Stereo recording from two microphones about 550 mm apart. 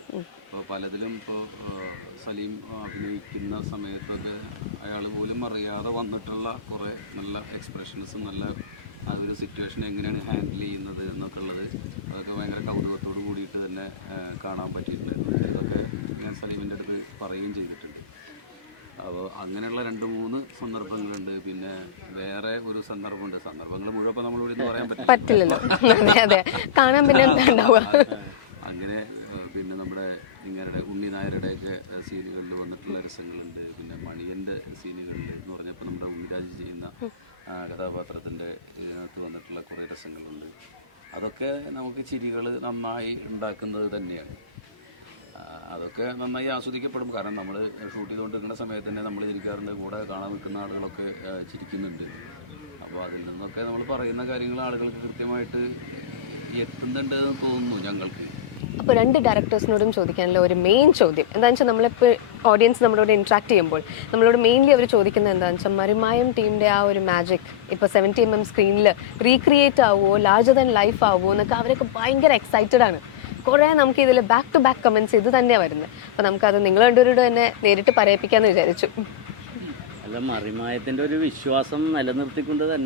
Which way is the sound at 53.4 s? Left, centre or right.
Right.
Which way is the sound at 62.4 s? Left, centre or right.
Left.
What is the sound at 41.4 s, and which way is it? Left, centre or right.
A man's voice, right.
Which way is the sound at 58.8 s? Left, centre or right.
Left.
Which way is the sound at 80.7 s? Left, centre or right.
Right.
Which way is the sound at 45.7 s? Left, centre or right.
Right.